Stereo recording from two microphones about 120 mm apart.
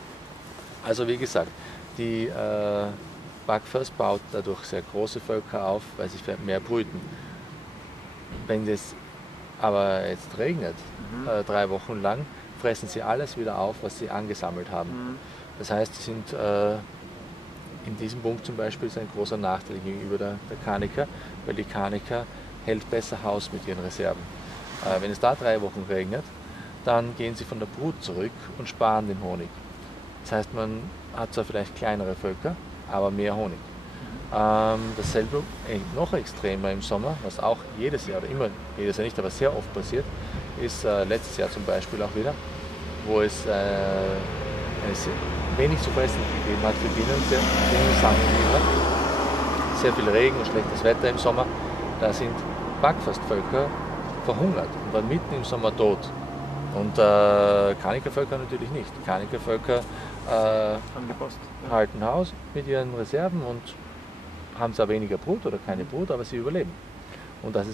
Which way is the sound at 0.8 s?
Centre (ahead or behind).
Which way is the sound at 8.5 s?
Centre (ahead or behind).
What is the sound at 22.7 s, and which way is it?
Speech, centre (ahead or behind).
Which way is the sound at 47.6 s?
65° left (ahead or behind).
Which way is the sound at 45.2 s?
10° left (ahead or behind).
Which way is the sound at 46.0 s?
25° left (ahead or behind).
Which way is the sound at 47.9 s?
40° left (ahead or behind).